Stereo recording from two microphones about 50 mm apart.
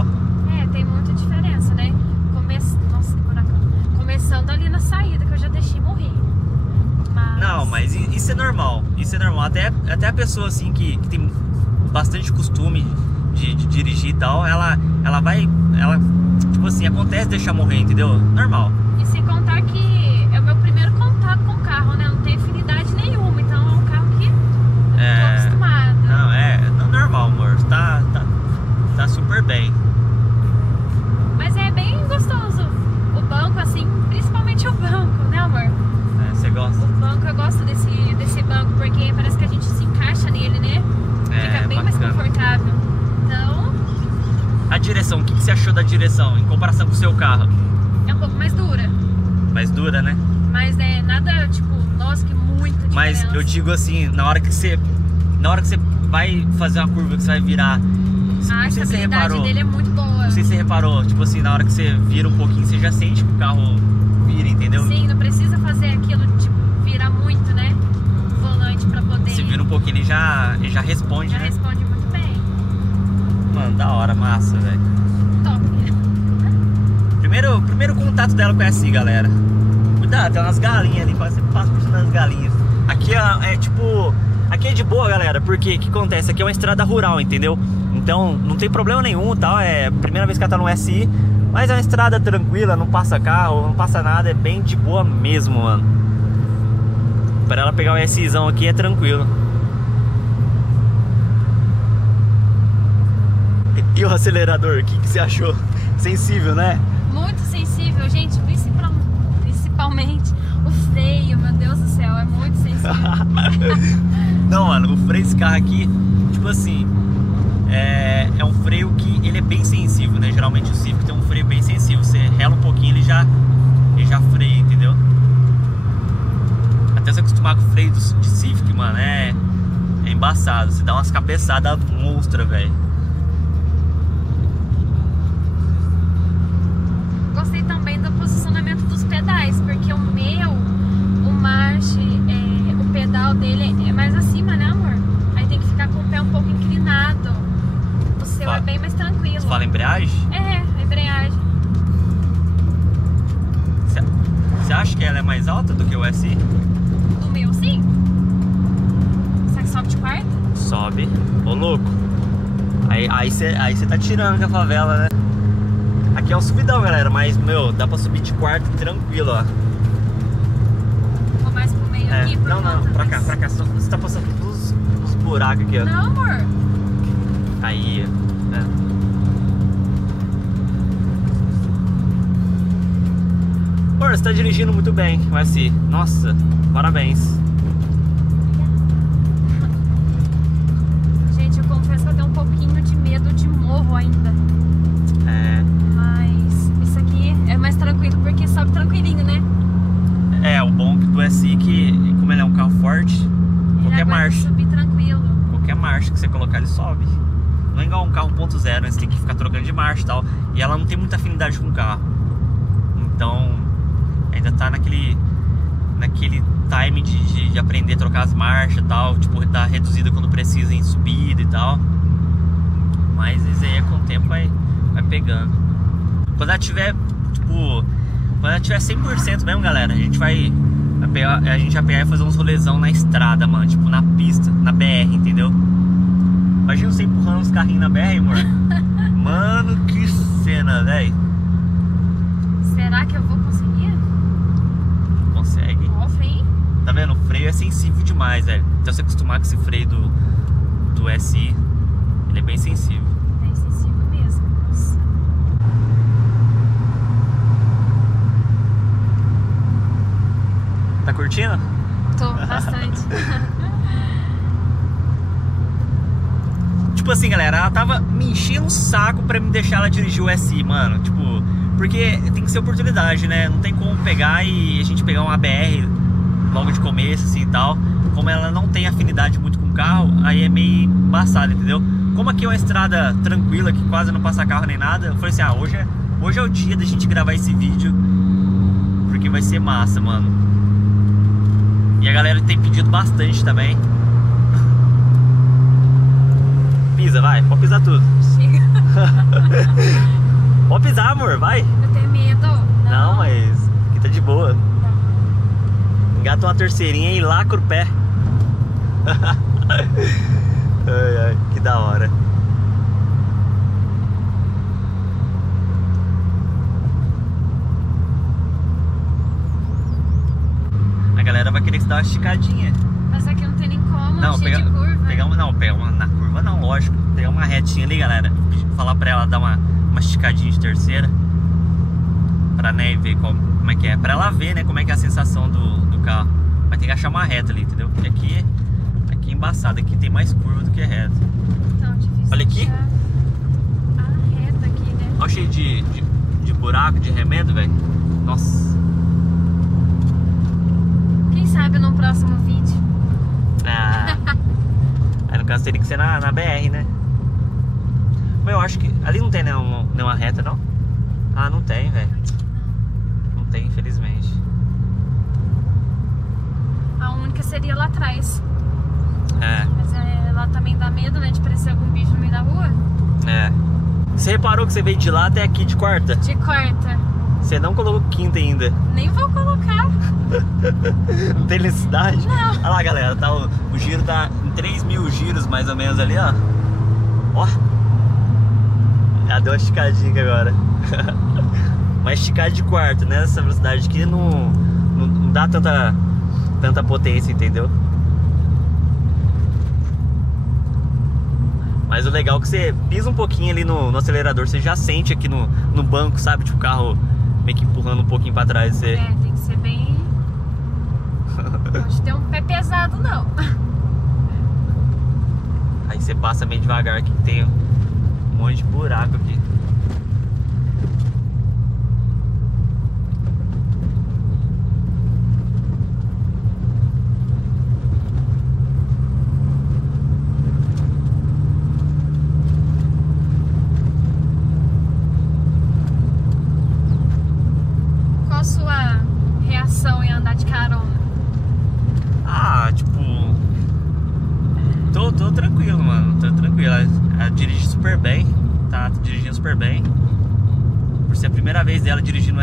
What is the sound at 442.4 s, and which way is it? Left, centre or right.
Vehicle, centre.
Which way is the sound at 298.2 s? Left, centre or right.
Centre.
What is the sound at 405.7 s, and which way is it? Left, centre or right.
Speech, right.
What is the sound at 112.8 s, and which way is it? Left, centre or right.
Speech, right.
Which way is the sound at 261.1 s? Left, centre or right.
Centre.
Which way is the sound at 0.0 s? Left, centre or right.
Right.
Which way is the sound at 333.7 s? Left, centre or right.
Centre.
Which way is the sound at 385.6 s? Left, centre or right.
Right.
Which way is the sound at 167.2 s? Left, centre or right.
Right.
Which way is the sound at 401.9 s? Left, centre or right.
Right.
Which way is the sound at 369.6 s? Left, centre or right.
Centre.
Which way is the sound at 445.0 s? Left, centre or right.
Centre.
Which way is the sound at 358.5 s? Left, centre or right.
Right.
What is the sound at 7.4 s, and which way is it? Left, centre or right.
Music, centre.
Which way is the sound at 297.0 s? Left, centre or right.
Right.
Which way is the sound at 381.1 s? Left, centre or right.
Right.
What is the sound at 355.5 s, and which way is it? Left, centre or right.
Speech, right.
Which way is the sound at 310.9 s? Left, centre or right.
Right.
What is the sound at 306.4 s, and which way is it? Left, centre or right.
Speech, right.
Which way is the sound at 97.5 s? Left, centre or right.
Right.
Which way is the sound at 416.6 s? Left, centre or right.
Right.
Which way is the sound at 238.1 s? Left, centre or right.
Right.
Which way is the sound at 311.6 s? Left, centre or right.
Right.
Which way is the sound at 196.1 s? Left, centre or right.
Centre.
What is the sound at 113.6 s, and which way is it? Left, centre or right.
Speech, right.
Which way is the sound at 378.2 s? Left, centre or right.
Right.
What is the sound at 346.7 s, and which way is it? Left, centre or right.
Speech, right.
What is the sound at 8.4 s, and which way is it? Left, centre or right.
Vehicle, centre.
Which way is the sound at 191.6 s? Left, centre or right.
Centre.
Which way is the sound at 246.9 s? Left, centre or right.
Centre.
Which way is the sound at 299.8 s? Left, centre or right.
Right.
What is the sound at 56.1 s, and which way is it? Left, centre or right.
Speech, centre.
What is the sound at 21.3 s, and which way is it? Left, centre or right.
Vehicle, right.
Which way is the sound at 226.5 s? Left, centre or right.
Centre.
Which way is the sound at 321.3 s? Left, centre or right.
Centre.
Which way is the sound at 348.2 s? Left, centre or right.
Right.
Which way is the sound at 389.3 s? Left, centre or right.
Right.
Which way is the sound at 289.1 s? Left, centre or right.
Centre.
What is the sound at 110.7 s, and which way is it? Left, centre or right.
Speech, centre.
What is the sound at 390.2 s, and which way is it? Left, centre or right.
Speech, right.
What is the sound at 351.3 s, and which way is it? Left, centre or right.
Vehicle, centre.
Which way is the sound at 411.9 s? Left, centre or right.
Centre.